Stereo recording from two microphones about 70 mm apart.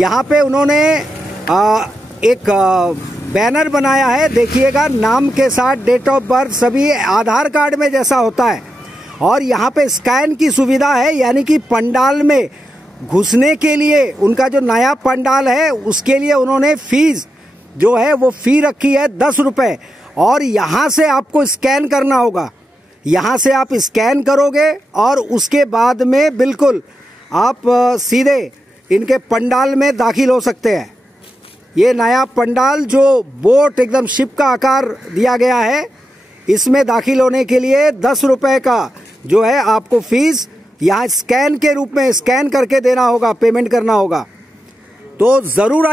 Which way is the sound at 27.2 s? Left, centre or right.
Centre.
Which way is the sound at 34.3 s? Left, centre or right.
Centre.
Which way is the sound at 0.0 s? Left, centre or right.
Centre.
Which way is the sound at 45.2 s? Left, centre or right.
Right.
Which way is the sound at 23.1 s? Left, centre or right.
Centre.